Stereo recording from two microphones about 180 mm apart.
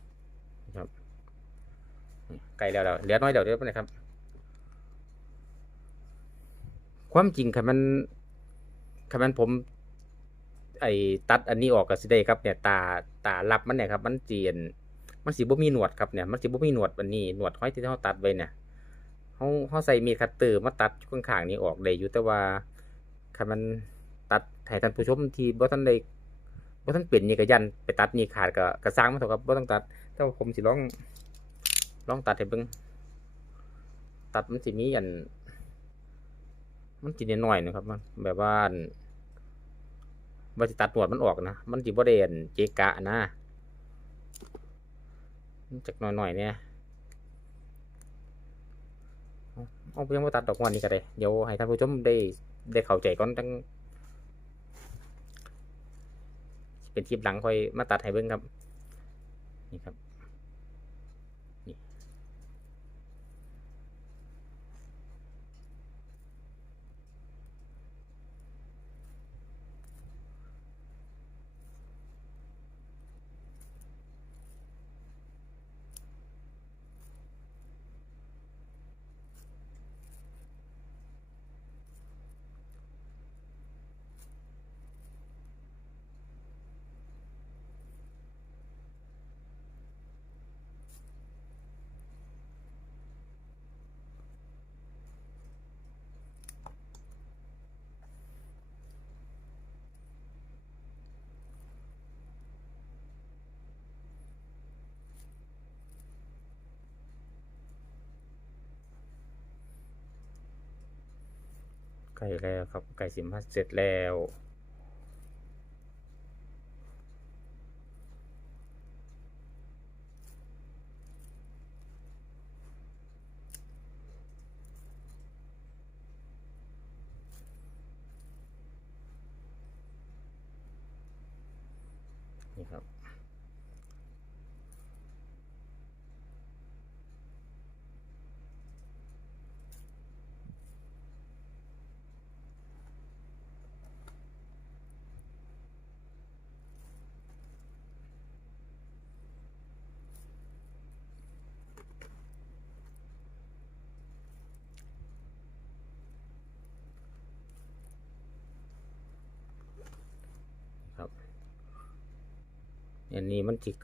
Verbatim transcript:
ครับไกลแล้วเหลือน้อยเดี๋ยวเดี๋ยวนะครับความจริงค่ะมันค่ะมันผมไอ้ตัดอันนี้ออกก็สิได้ครับเนี่ยตาตาลับมันเนี่ยครับมันเจียนมันสิบ่มีหนวดครับเนี่ยมันสิบ่มีหนวดอันนี้หนวดห้อยที่เฮาตัดไว้เนี่ยเฮาเฮาใส่มีดคัตเตอร์มาตัดข้างข้างนี้ออกได้อยู่แต่ว่าค่ะมันตัดให้ท่านผู้ชมที่บ่ทันได้บ่ทันเป็นนี่ก็ยันไปตัดนี่ขาดก็ก็สร้างมันเถอะครับบ่ต้องตัดแต่ว่าผมสิลองลองตัดให้เบิ่งตัดมันสิมีอันมันสินิดหน่อยนะครับมันแบบว่าว่าสิตัดหนวดมันออกนะมันสิบ่ได้อันเจกะนะจักหน่อยๆเนี่ยเอาไปยังบ่ตัดดอกวันนี้ก็ได้เดี๋ยวให้ท่านผู้ชมได้ได้เข้าใจก่อนตั้งเป็นคลิปหลังค่อยมาตัดให้เบิ่งครับนี่ครับนี่ไก่แล้วครับไก่สิมาเสร็จแล้วนี่ครับอันนี้มันจิ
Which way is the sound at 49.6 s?
10° left (ahead or behind).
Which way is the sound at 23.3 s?
10° left (ahead or behind).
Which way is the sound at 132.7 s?
5° left (ahead or behind).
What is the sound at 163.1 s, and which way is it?
Speech, 5° left (ahead or behind).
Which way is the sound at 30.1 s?
60° left (ahead or behind).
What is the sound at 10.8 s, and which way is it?
Speech, 5° left (ahead or behind).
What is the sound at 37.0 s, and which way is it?
Speech, 5° left (ahead or behind).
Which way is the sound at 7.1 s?
5° left (ahead or behind).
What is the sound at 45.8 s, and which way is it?
Speech, centre (ahead or behind).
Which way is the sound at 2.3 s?
5° left (ahead or behind).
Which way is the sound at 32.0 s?
5° left (ahead or behind).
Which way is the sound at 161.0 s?
10° left (ahead or behind).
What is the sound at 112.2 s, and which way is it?
Speech, 10° left (ahead or behind).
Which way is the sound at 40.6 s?
Centre (ahead or behind).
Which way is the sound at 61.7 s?
5° left (ahead or behind).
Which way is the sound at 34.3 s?
20° left (ahead or behind).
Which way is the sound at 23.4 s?
10° left (ahead or behind).